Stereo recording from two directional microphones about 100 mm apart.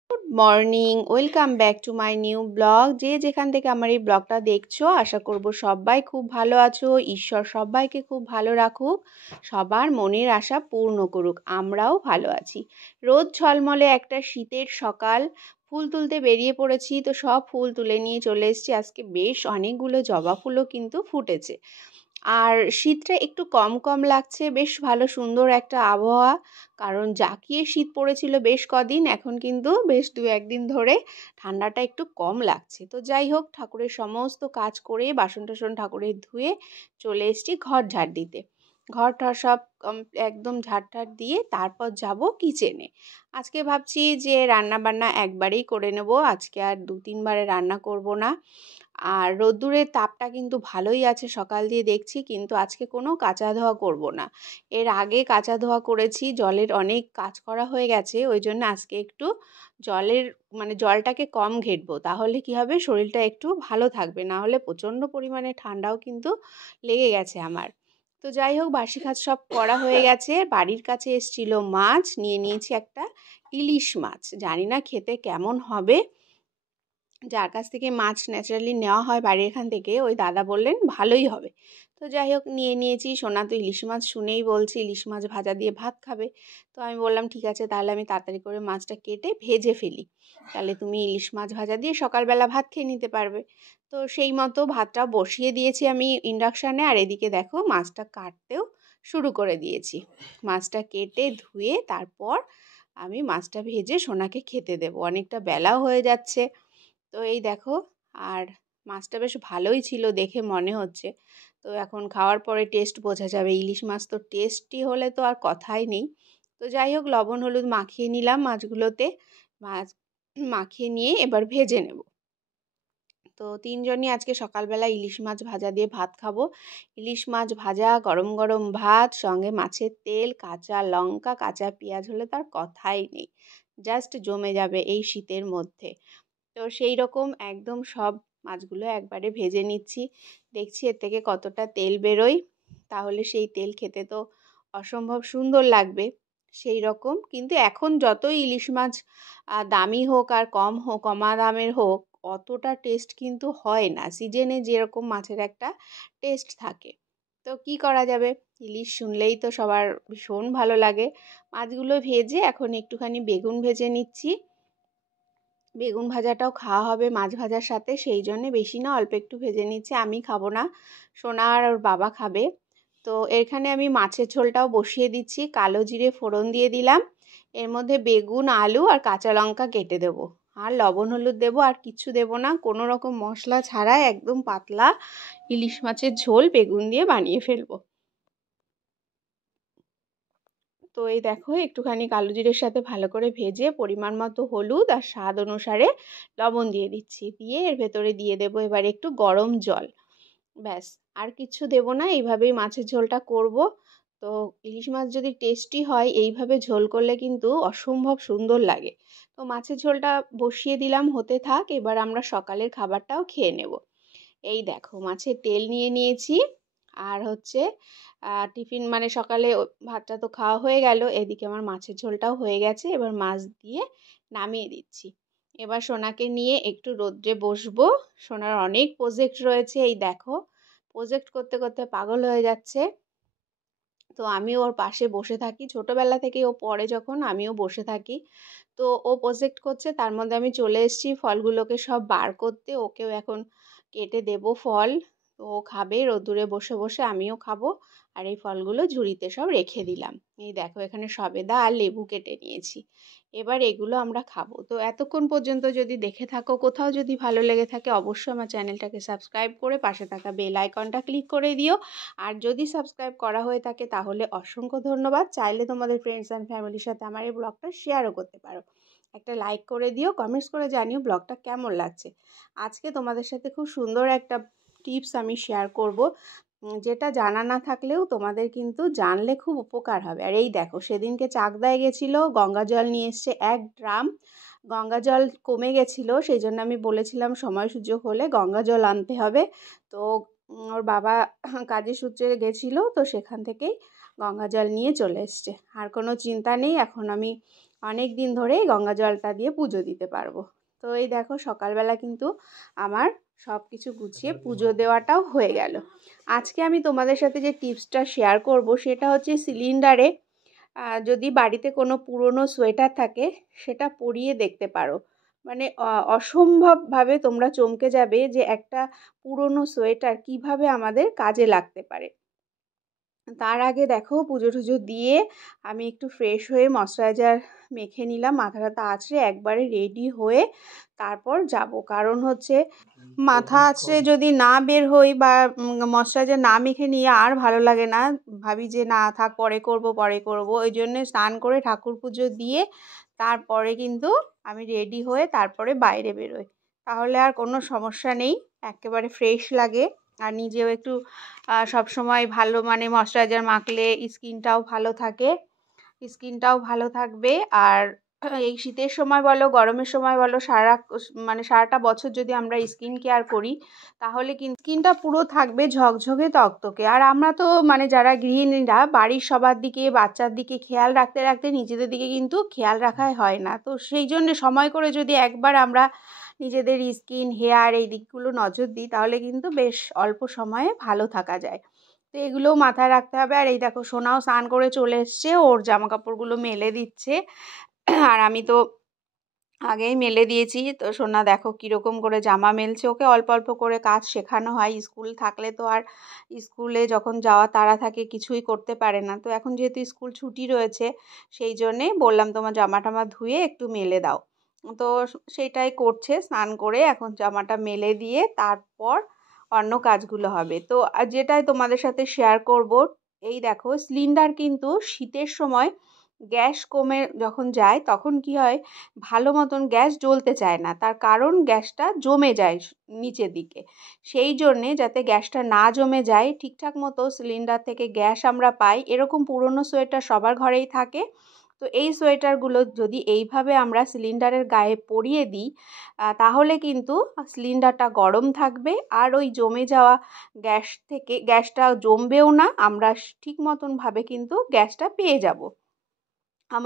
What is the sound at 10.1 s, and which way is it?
Speech, 25° right (ahead or behind).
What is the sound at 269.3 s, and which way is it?
Speech, 30° right (ahead or behind).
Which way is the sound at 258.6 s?
40° right (ahead or behind).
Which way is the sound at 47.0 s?
25° right (ahead or behind).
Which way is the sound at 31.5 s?
20° right (ahead or behind).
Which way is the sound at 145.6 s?
35° right (ahead or behind).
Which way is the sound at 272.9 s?
30° right (ahead or behind).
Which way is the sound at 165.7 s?
30° right (ahead or behind).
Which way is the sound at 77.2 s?
20° right (ahead or behind).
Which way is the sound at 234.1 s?
25° right (ahead or behind).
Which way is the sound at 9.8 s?
10° right (ahead or behind).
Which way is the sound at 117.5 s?
25° right (ahead or behind).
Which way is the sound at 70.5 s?
30° right (ahead or behind).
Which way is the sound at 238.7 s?
20° right (ahead or behind).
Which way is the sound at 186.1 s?
10° right (ahead or behind).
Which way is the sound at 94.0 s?
25° right (ahead or behind).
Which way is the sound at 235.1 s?
25° right (ahead or behind).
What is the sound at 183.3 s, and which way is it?
A woman's voice, 45° right (ahead or behind).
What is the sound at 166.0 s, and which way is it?
Speech, 25° right (ahead or behind).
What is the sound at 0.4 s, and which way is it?
Speech, 40° right (ahead or behind).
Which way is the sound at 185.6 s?
Centre (ahead or behind).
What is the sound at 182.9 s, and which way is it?
Speech, 30° right (ahead or behind).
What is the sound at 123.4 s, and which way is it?
Speech, 25° right (ahead or behind).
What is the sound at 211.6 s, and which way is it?
Speech, 30° right (ahead or behind).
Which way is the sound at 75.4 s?
10° right (ahead or behind).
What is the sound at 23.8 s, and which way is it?
Speech, 25° right (ahead or behind).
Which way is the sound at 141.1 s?
25° right (ahead or behind).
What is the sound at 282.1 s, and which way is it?
Speech, 25° right (ahead or behind).